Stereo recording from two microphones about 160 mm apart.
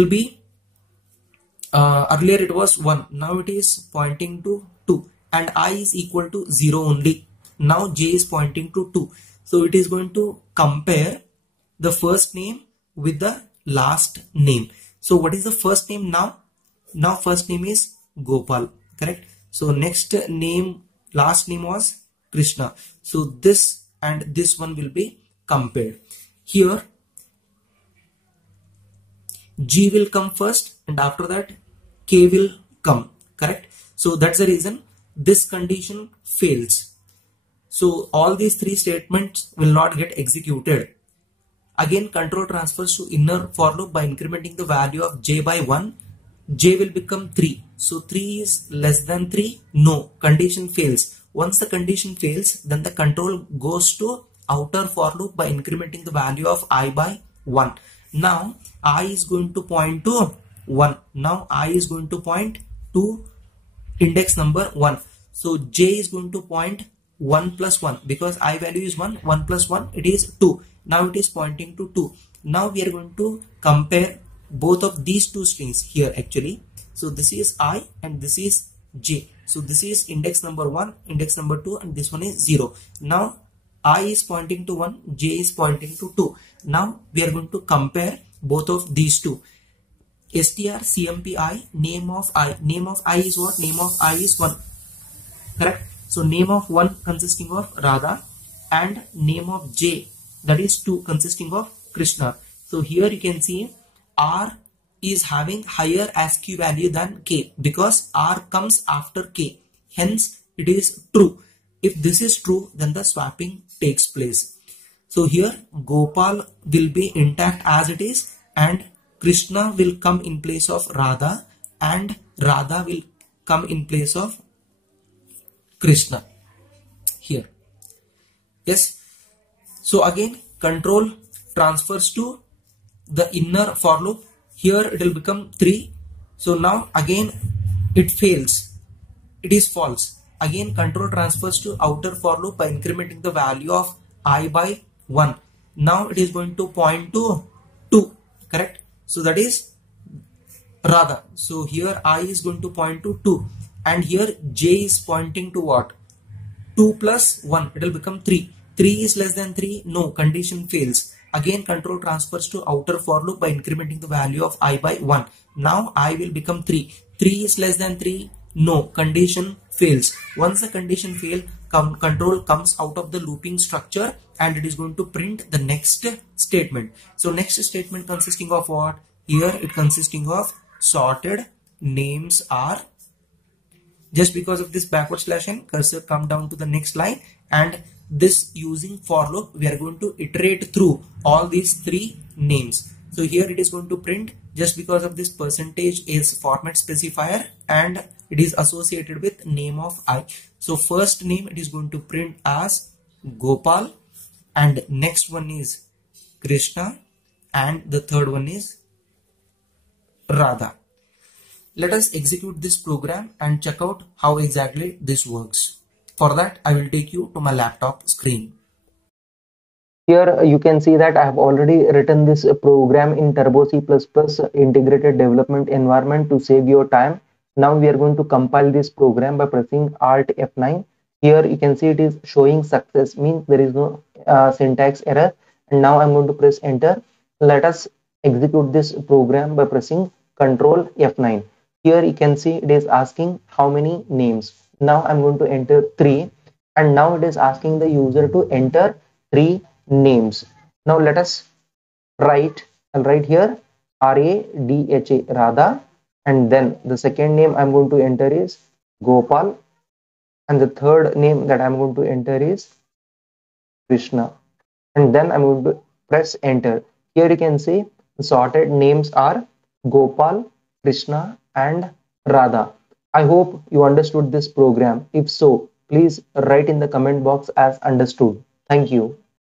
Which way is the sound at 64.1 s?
40° left (ahead or behind).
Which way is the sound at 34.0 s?
40° left (ahead or behind).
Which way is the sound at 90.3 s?
35° left (ahead or behind).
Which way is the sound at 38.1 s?
40° left (ahead or behind).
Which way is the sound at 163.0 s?
40° left (ahead or behind).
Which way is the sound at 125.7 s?
35° left (ahead or behind).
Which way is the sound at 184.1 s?
40° left (ahead or behind).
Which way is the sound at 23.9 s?
45° left (ahead or behind).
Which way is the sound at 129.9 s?
40° left (ahead or behind).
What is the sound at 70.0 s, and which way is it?
Speech, 45° left (ahead or behind).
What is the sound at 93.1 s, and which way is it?
Speech, 40° left (ahead or behind).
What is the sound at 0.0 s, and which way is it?
Speech, 40° left (ahead or behind).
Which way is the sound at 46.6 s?
35° left (ahead or behind).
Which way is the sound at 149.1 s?
40° left (ahead or behind).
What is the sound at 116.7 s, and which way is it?
Speech, 40° left (ahead or behind).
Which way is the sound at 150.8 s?
40° left (ahead or behind).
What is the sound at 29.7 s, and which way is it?
Speech, 35° left (ahead or behind).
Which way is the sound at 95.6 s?
40° left (ahead or behind).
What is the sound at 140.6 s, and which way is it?
Speech, 40° left (ahead or behind).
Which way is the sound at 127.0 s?
35° left (ahead or behind).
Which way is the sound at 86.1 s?
30° left (ahead or behind).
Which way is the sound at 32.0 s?
35° left (ahead or behind).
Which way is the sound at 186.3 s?
40° left (ahead or behind).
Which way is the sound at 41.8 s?
40° left (ahead or behind).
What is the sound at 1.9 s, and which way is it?
Speech, 40° left (ahead or behind).